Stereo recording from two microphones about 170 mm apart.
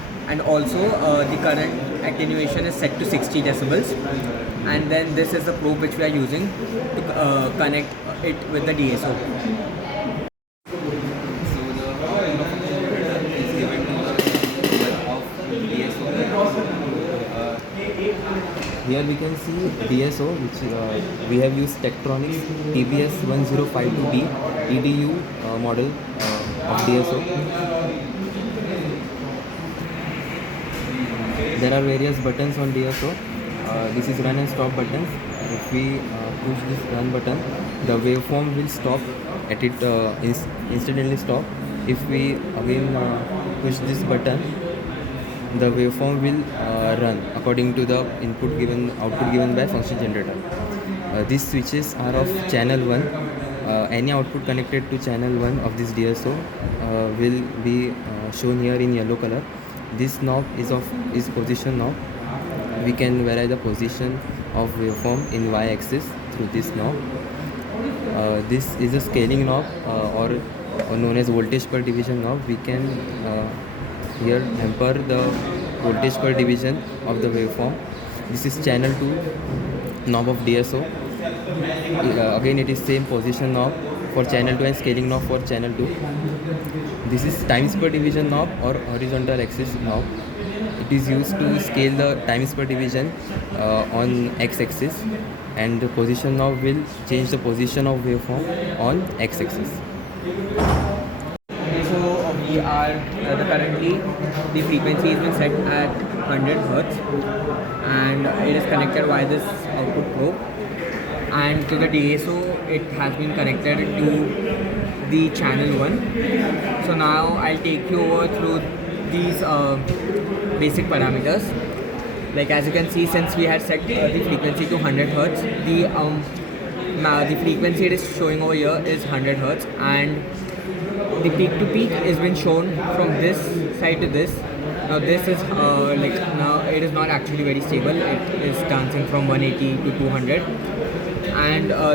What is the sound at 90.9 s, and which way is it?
Speech, 55° left (ahead or behind).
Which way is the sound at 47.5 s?
55° left (ahead or behind).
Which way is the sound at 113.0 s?
75° right (ahead or behind).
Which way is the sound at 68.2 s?
55° left (ahead or behind).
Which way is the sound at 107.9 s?
80° right.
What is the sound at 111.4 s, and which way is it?
Speech, 90° right.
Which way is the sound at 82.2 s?
55° left (ahead or behind).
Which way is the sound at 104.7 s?
80° right.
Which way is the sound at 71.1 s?
55° left (ahead or behind).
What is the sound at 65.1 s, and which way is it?
Speech, 60° left (ahead or behind).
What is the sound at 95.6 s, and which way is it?
Speech, 50° left (ahead or behind).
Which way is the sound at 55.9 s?
60° left (ahead or behind).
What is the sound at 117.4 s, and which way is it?
Speech, 90° right.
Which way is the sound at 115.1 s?
70° right (ahead or behind).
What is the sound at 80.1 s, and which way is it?
Speech, 55° left (ahead or behind).